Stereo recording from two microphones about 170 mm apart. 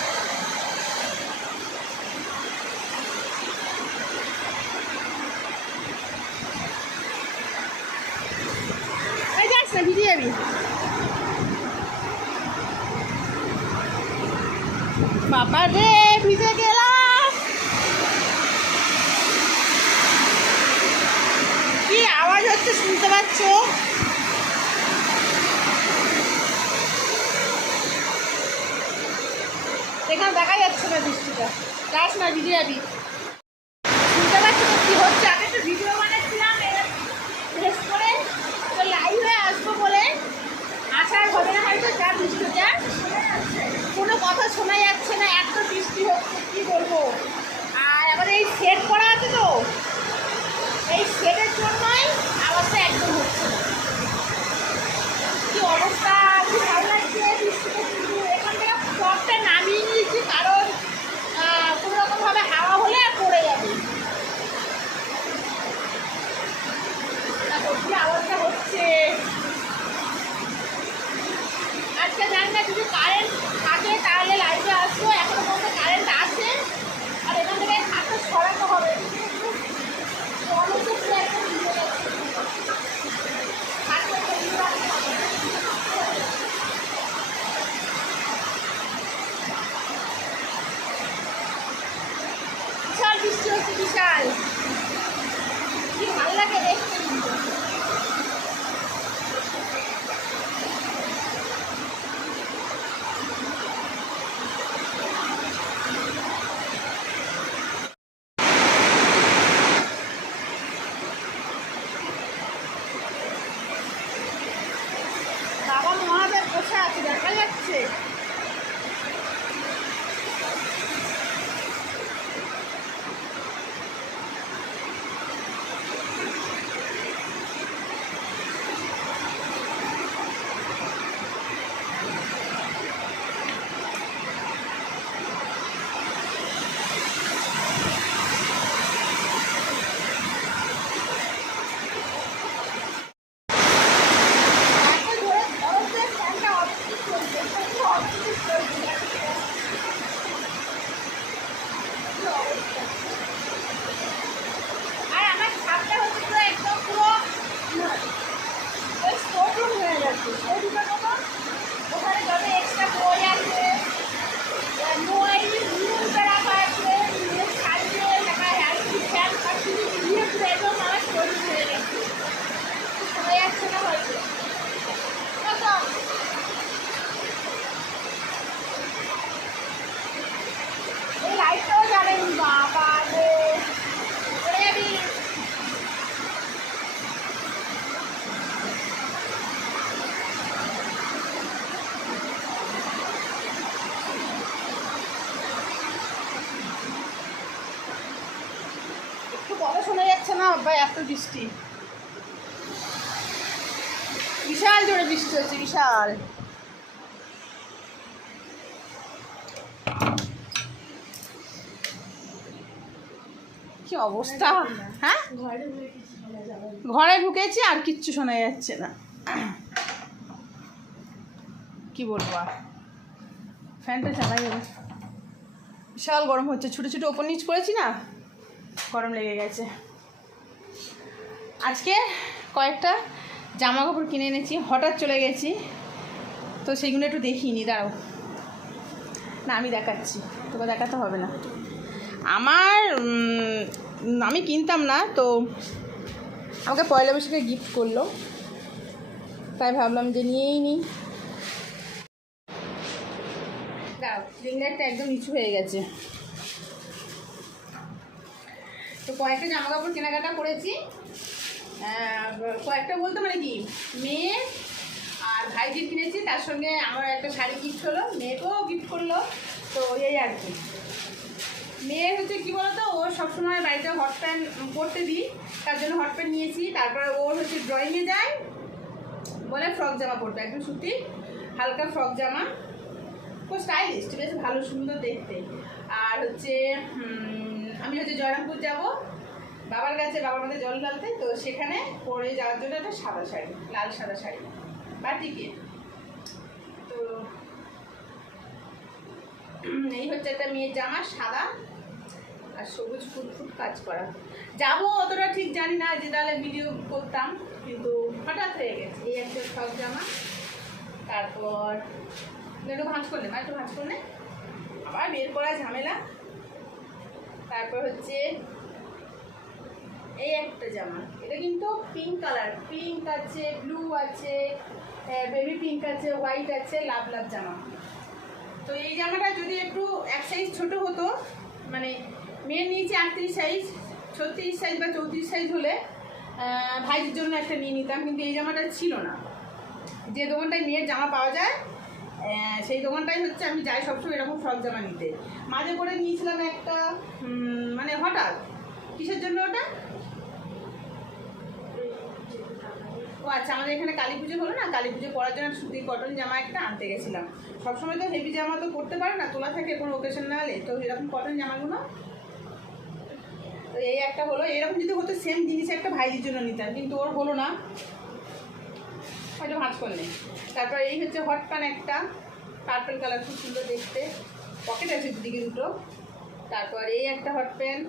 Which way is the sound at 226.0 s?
10° right (ahead or behind).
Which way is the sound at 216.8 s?
5° left (ahead or behind).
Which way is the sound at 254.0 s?
5° left (ahead or behind).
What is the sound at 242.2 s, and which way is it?
Speech, centre (ahead or behind).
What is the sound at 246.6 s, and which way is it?
A woman's voice, 15° left (ahead or behind).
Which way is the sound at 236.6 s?
Centre (ahead or behind).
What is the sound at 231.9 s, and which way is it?
A woman's voice, centre (ahead or behind).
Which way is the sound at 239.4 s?
15° left (ahead or behind).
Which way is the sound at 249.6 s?
25° left (ahead or behind).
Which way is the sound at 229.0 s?
5° left (ahead or behind).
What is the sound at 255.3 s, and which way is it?
A woman's voice, 15° left (ahead or behind).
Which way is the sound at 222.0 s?
5° right (ahead or behind).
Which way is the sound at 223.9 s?
5° left (ahead or behind).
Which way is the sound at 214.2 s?
5° left (ahead or behind).